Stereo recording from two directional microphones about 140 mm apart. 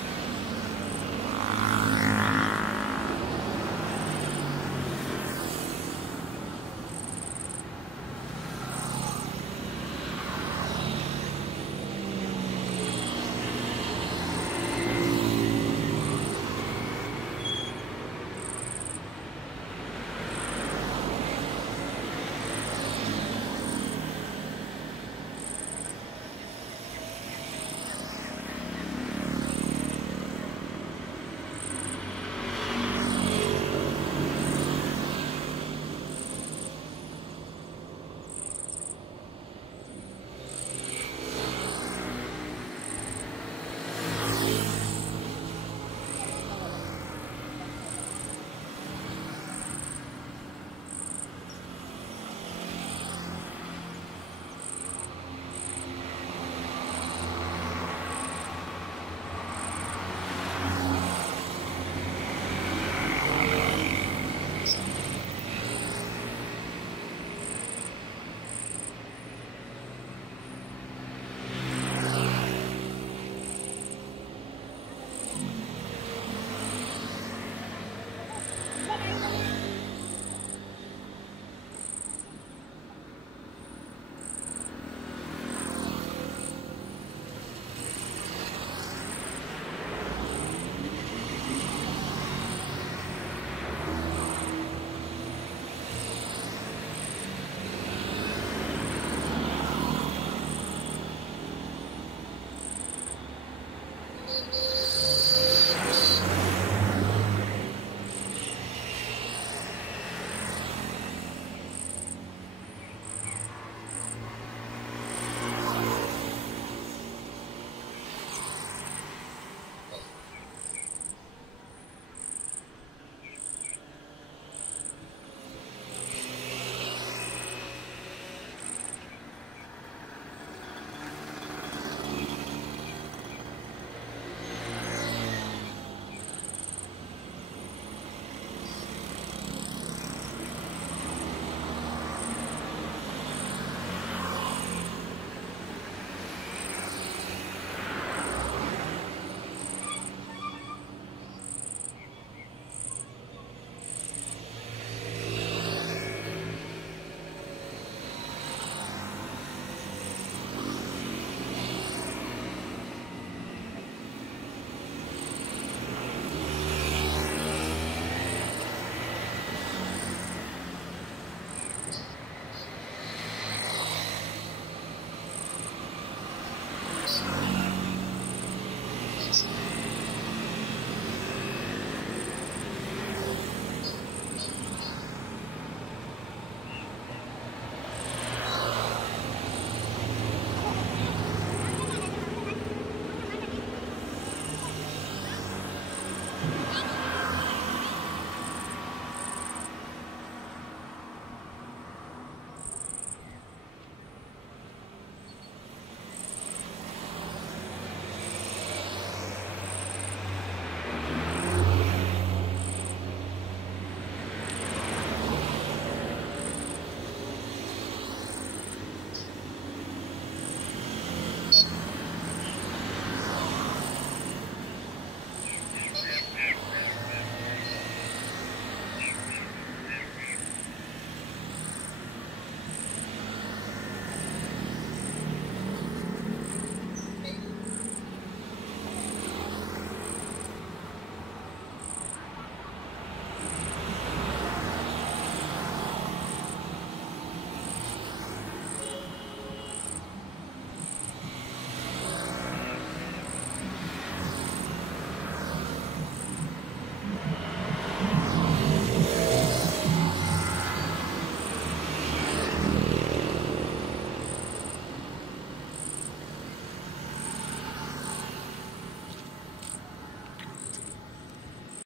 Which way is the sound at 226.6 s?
35° right (ahead or behind).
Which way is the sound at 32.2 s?
5° left (ahead or behind).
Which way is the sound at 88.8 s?
20° right (ahead or behind).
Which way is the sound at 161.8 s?
25° right (ahead or behind).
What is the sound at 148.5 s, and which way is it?
Vehicle, 50° right (ahead or behind).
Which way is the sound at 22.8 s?
45° right (ahead or behind).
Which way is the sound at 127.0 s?
20° right (ahead or behind).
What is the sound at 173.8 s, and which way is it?
Vehicle, 50° right (ahead or behind).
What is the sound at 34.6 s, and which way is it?
Vehicle, 40° right (ahead or behind).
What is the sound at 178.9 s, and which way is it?
Vehicle, 50° right (ahead or behind).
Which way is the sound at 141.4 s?
45° right (ahead or behind).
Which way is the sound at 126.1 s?
50° right (ahead or behind).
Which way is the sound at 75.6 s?
50° right (ahead or behind).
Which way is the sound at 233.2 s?
40° right (ahead or behind).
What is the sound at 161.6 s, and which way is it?
Vehicle, 45° right (ahead or behind).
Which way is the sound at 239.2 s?
45° right (ahead or behind).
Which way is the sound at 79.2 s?
45° right (ahead or behind).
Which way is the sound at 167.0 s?
25° right (ahead or behind).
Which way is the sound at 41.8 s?
20° right (ahead or behind).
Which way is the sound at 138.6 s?
50° right (ahead or behind).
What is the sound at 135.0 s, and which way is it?
Music, 45° right (ahead or behind).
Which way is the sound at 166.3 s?
50° right (ahead or behind).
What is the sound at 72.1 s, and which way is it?
Vehicle, 45° right (ahead or behind).